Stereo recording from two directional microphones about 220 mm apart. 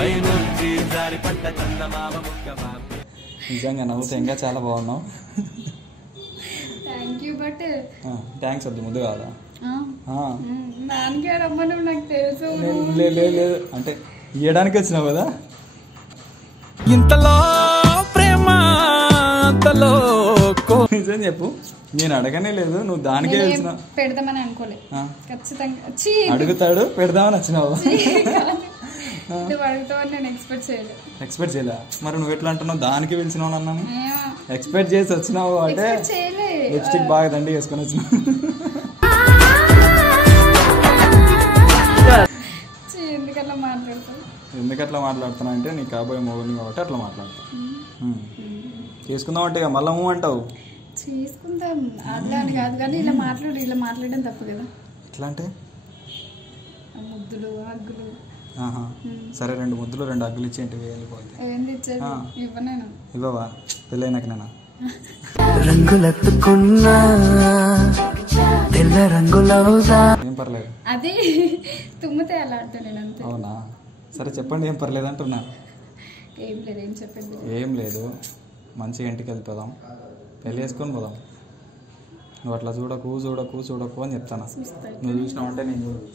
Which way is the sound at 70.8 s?
45° right (ahead or behind).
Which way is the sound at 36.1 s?
50° right (ahead or behind).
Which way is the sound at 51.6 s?
35° right (ahead or behind).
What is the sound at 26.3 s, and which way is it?
A man's voice, 20° right (ahead or behind).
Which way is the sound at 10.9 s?
50° right (ahead or behind).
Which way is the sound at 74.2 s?
20° right (ahead or behind).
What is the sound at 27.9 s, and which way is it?
Speech, 45° right (ahead or behind).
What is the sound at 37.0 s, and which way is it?
A man's voice, 10° right (ahead or behind).